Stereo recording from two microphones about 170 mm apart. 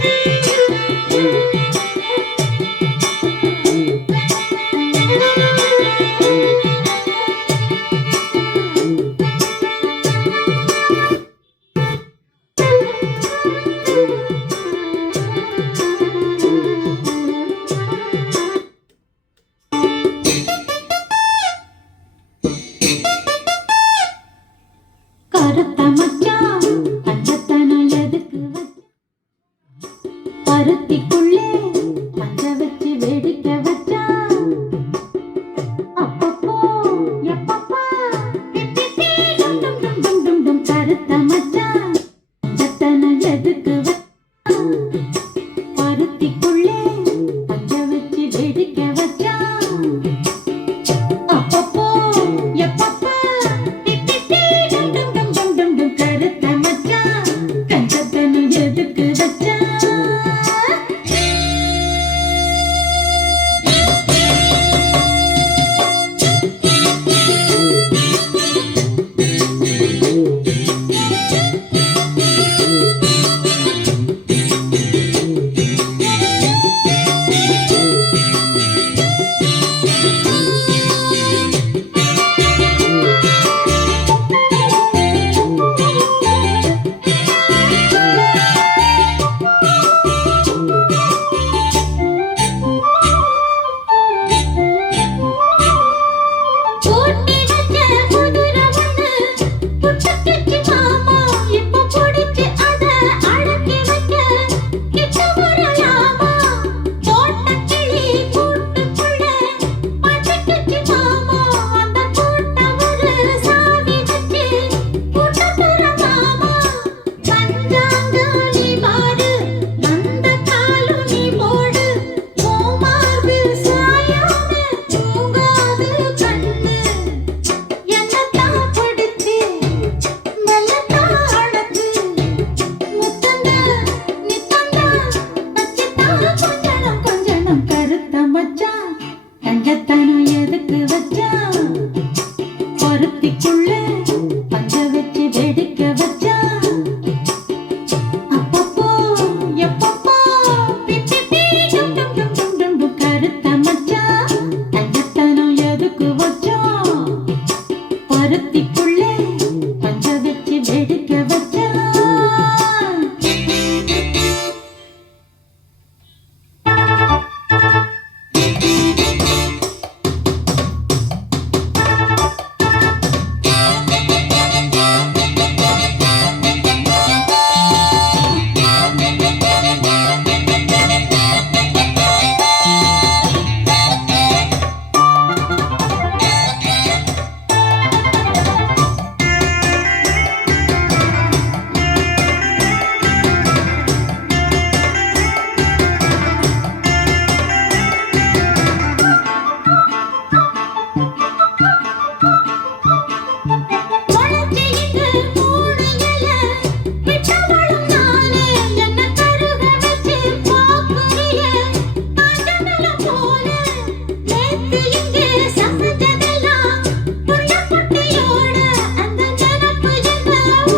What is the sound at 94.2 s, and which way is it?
Music, 35° right (ahead or behind).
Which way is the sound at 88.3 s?
35° right (ahead or behind).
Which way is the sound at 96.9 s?
40° right (ahead or behind).